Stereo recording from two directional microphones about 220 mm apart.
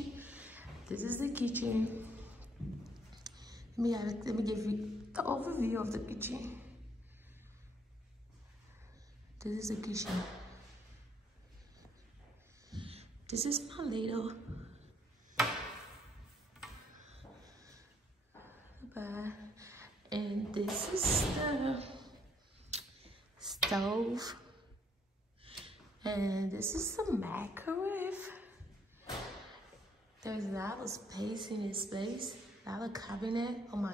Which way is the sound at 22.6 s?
30° right (ahead or behind).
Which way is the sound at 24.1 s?
20° right (ahead or behind).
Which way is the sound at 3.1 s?
20° right (ahead or behind).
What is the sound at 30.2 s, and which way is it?
A woman's voice, 15° right (ahead or behind).